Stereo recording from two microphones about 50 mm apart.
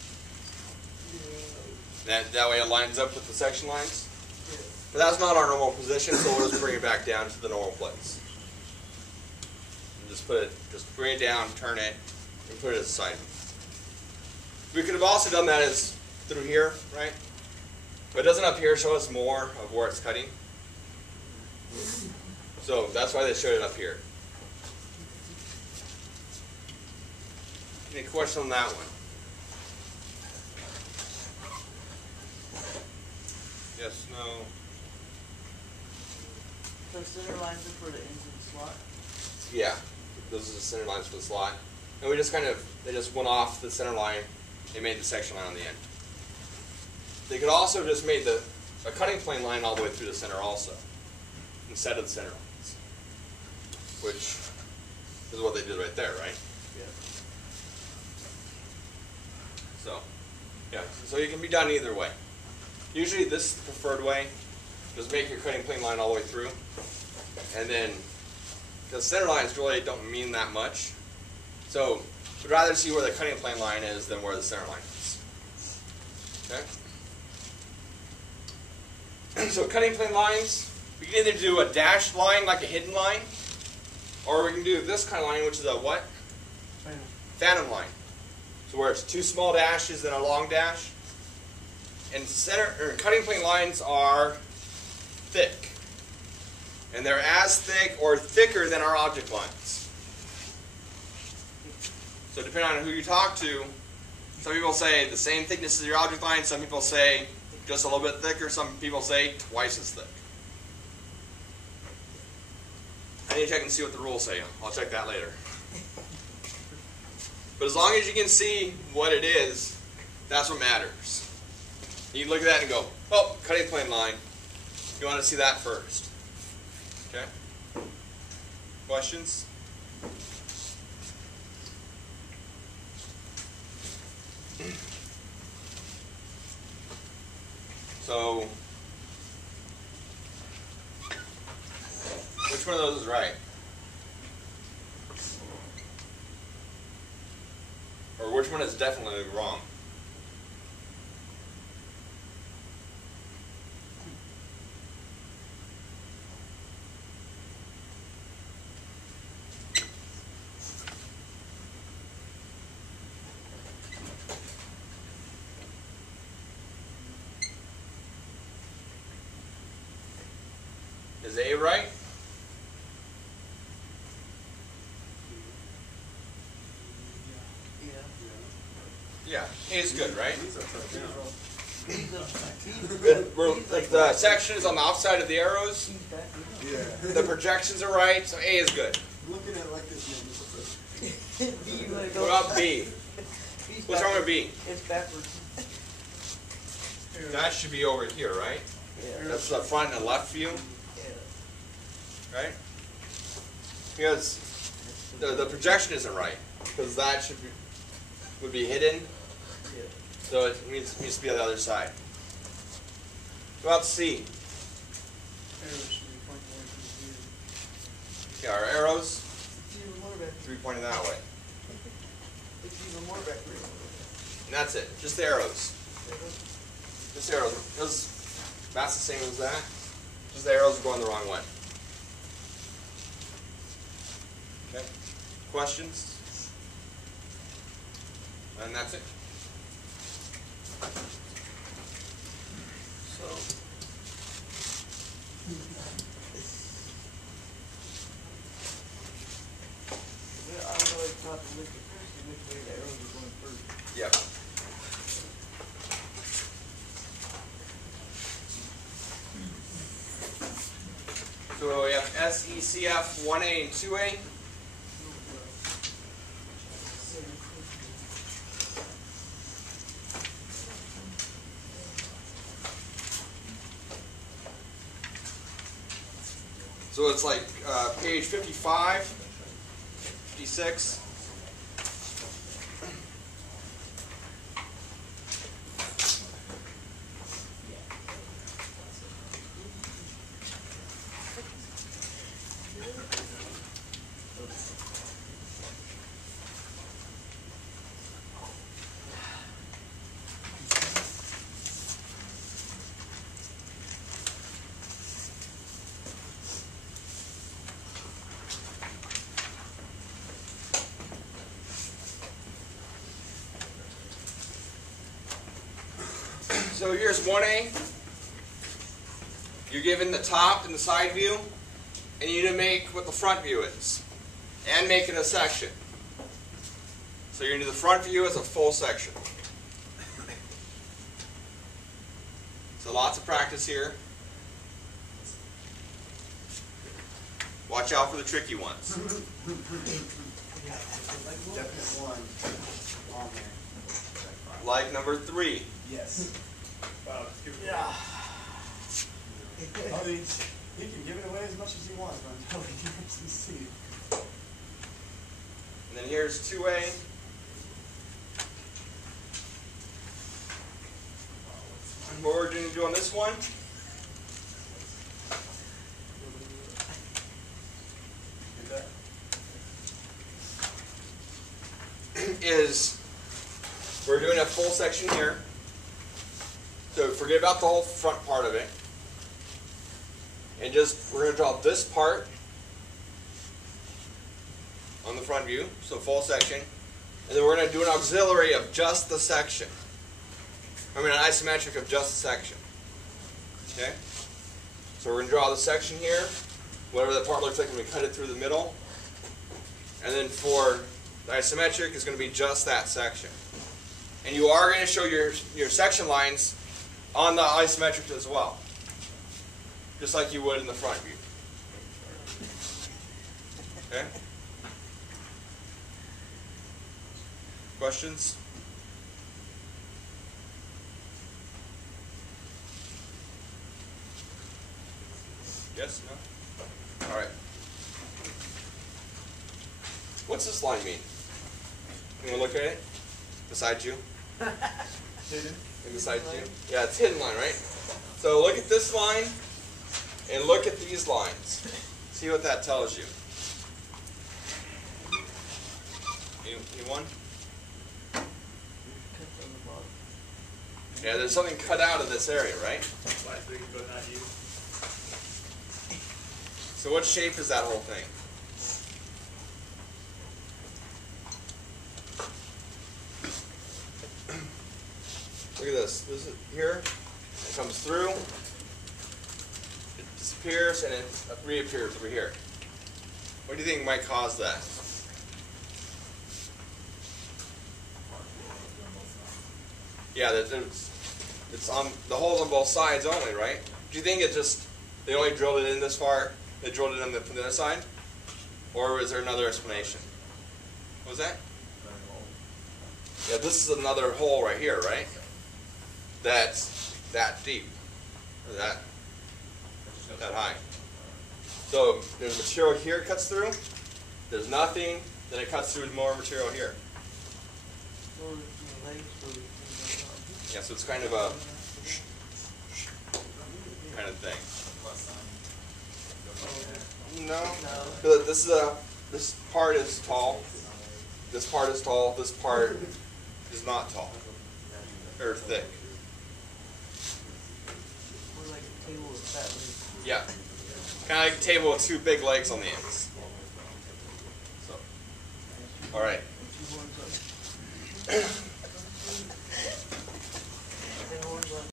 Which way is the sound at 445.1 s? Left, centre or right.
Centre.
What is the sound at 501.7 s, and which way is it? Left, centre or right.
Speech, centre.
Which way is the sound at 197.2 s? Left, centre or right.
Centre.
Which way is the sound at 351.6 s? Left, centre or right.
Left.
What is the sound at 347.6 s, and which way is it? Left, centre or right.
Speech, centre.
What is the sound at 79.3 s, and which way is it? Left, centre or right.
A man's voice, centre.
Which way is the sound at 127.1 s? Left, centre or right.
Centre.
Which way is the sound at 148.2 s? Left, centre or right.
Centre.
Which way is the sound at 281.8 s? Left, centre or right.
Centre.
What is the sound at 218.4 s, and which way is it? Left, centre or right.
Speech, centre.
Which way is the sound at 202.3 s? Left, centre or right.
Centre.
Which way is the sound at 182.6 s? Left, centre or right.
Left.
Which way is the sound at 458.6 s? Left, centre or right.
Left.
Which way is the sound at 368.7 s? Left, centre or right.
Left.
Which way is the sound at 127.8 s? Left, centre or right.
Right.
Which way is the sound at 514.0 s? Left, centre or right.
Centre.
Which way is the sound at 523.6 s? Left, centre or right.
Centre.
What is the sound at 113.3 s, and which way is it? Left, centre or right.
A man's voice, centre.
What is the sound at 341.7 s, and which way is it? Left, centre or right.
Speech, left.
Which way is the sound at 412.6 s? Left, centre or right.
Centre.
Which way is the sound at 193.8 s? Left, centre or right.
Centre.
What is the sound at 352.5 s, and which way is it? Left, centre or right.
A man's voice, left.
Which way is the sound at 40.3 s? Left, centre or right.
Centre.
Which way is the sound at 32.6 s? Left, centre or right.
Right.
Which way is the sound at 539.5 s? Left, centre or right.
Left.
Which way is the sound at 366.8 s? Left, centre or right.
Left.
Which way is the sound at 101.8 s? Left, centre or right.
Centre.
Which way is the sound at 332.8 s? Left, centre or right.
Centre.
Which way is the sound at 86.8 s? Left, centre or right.
Centre.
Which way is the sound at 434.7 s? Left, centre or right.
Centre.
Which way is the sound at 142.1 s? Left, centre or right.
Centre.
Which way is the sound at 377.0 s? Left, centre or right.
Centre.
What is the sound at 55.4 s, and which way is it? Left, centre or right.
A man's voice, centre.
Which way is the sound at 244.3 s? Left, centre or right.
Centre.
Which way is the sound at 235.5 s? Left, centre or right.
Centre.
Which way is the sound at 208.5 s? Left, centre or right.
Centre.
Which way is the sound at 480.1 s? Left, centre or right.
Centre.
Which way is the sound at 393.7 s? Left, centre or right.
Centre.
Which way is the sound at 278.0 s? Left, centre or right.
Centre.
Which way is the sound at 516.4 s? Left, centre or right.
Centre.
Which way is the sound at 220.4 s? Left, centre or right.
Centre.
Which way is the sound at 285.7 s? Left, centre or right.
Right.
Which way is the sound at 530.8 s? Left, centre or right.
Centre.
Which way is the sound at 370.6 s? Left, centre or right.
Left.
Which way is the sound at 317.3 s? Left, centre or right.
Centre.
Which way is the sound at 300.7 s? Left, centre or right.
Left.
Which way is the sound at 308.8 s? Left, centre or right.
Left.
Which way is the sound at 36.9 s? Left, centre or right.
Left.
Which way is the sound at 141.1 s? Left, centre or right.
Centre.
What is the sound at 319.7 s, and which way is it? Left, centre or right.
Speech, centre.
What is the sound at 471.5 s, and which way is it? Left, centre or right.
A man's voice, centre.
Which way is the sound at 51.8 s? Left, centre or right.
Centre.